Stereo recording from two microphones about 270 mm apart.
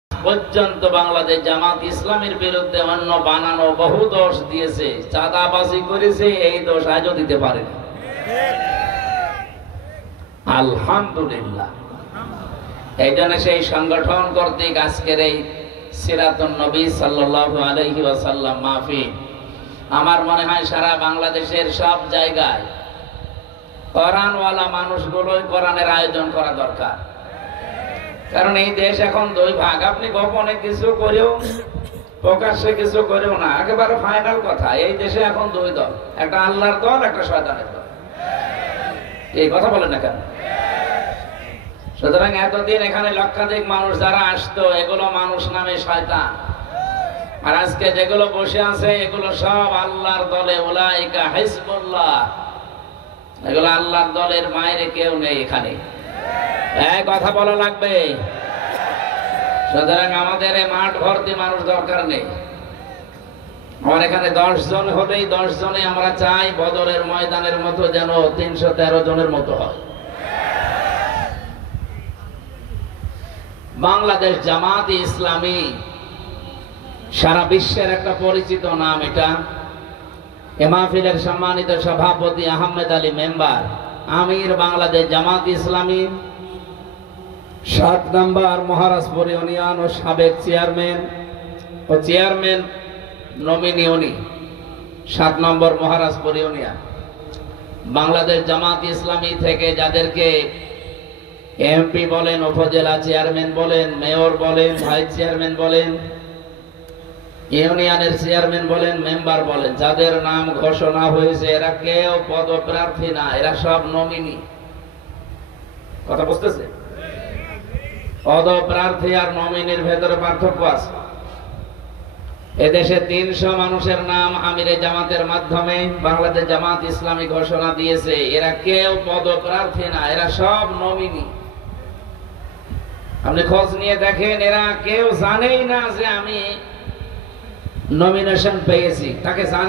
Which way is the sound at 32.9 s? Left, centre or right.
Right.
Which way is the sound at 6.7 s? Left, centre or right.
Right.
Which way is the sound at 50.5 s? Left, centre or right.
Centre.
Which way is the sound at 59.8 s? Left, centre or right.
Centre.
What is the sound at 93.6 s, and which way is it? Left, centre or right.
A man's voice, centre.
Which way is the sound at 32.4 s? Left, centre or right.
Centre.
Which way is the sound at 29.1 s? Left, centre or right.
Right.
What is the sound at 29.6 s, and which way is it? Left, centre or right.
A man's voice, centre.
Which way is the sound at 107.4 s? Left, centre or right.
Centre.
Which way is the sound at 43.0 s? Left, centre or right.
Right.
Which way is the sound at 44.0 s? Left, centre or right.
Centre.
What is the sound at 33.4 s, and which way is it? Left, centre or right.
A man's voice, centre.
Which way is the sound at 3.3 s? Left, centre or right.
Right.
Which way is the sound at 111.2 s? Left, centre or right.
Centre.